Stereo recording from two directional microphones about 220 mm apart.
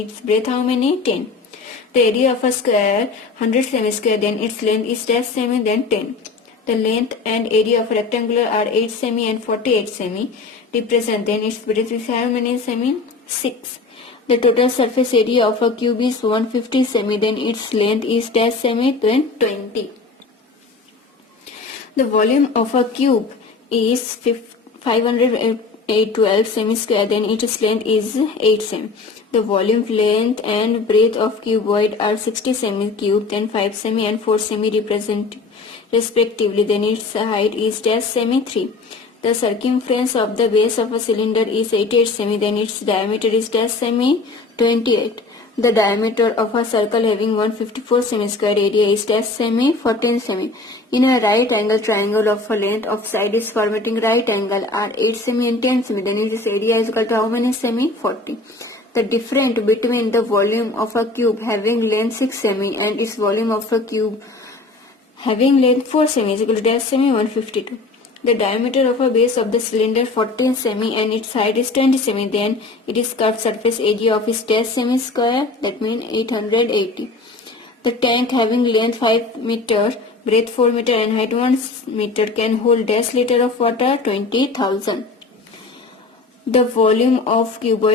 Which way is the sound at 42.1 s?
25° left (ahead or behind).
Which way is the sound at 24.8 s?
20° left (ahead or behind).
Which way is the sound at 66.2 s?
30° left (ahead or behind).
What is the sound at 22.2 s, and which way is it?
Speech, 35° left (ahead or behind).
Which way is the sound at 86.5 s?
25° left (ahead or behind).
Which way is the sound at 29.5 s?
25° left (ahead or behind).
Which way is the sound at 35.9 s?
20° left (ahead or behind).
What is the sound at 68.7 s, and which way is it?
A woman's voice, 25° left (ahead or behind).